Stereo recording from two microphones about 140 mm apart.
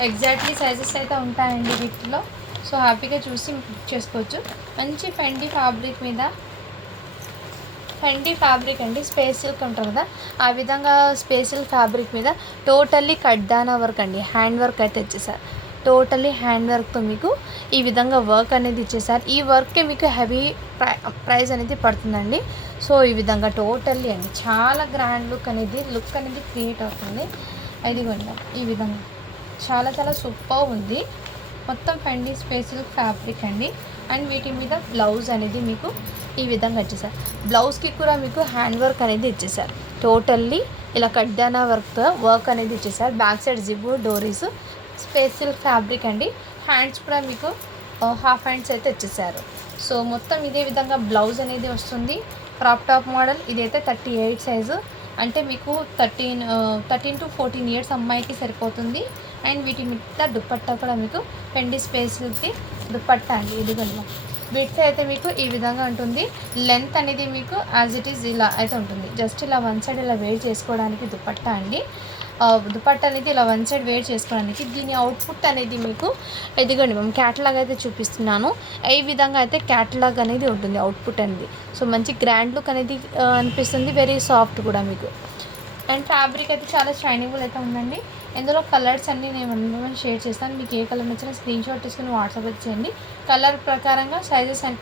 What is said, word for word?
Exactly sizes అయితే ఉంటాయండి వీటిలో. సో హ్యాపీగా చూసి బుక్ చేసుకోవచ్చు. మంచి ఫెండీ ఫ్యాబ్రిక్ మీద, ఫెండీ ఫ్యాబ్రిక్ అండి, స్పేస్ సిల్క్ ఉంటుంది కదా ఆ విధంగా స్పేస్ సిల్క్ ఫ్యాబ్రిక్ మీద టోటల్లీ కడ్దానా వర్క్ అండి, హ్యాండ్ వర్క్ అయితే ఇచ్చేసారు. టోటల్లీ హ్యాండ్ వర్క్తో మీకు ఈ విధంగా వర్క్ అనేది ఇచ్చేసారు. ఈ వర్క్కే మీకు హెవీ ప్రై ప్రైస్ అనేది పడుతుందండి. సో ఈ విధంగా టోటల్లీ అండి చాలా గ్రాండ్ లుక్ అనేది లుక్ అనేది క్రియేట్ అవుతుంది. ఇదిగోండి ఈ విధంగా చాలా చాలా సూపర్ ఉంది. మొత్తం ఫెండీ స్పేస్ సిల్క్ ఫ్యాబ్రిక్ అండి. అండ్ వీటి మీద బ్లౌజ్ అనేది మీకు ఈ విధంగా ఇచ్చేసారు. బ్లౌజ్కి కూడా మీకు హ్యాండ్ వర్క్ అనేది ఇచ్చేసారు. టోటల్లీ ఇలా కడ్దానా వర్క్తో వర్క్ అనేది ఇచ్చేసారు. Back side జిబ్బు డోరీస్ space silk fabric అండి. హ్యాండ్స్ కూడా మీకు హాఫ్ హ్యాండ్స్ అయితే ఇచ్చేసారు. సో మొత్తం ఇదే విధంగా బ్లౌజ్ అనేది వస్తుంది. క్రాప్ టాప్ మోడల్ ఇదైతే థర్టీ ఎయిట్ సైజు, అంటే మీకు thirteen thirteen to fourteen years అమ్మాయికి సరిపోతుంది. అండ్ వీటి మీద దుప్పట్టా కూడా మీకు ఫెండీ స్పేస్ సిల్క్కి దుప్పట్టా అండి. ఇదిగోండి విడ్త్ అయితే మీకు ఈ విధంగా ఉంటుంది. లెంత్ అనేది మీకు యాజ్ ఇట్ ఈజ్ ఇలా అయితే ఉంటుంది. జస్ట్ ఇలా వన్ సైడ్ ఇలా వేర్ చేసుకోవడానికి దుప్పట్టా అండి. దుపట్టా అనేది ఇలా వన్ సైడ్ వేర్ చేసుకోవడానికి. దీని అవుట్పుట్ అనేది మీకు ఎదిగండి మేము క్యాటలాగ్ అయితే చూపిస్తున్నాను. ఈ విధంగా అయితే క్యాటలాగ్ అనేది ఉంటుంది అవుట్పుట్ అనేది. సో మంచి గ్రాండ్ లుక్ అనేది అనిపిస్తుంది, వెరీ సాఫ్ట్ కూడా మీకు. అండ్ ఫ్యాబ్రిక్ అయితే చాలా షైనింగ్ఫుల్ అయితే ఉందండి. ఇందులో కలర్స్ అన్నీ నేను షేర్ చేస్తాను. మీకు ఏ కలర్ నచ్చినా స్క్రీన్ షాట్ తీసుకుని వాట్సాప్ అయితే చేయండి. కలర్ ప్రకారంగా సైజెస్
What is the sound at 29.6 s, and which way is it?
A woman's voice, 30° right (ahead or behind).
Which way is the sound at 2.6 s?
35° right (ahead or behind).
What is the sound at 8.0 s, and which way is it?
A woman's voice, 35° right (ahead or behind).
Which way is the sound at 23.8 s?
30° right (ahead or behind).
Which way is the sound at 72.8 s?
25° right (ahead or behind).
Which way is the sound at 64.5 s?
30° right (ahead or behind).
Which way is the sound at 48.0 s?
25° right (ahead or behind).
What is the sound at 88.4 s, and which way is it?
A woman's voice, 30° right (ahead or behind).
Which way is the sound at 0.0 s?
35° right (ahead or behind).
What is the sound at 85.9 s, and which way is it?
A woman's voice, 35° right (ahead or behind).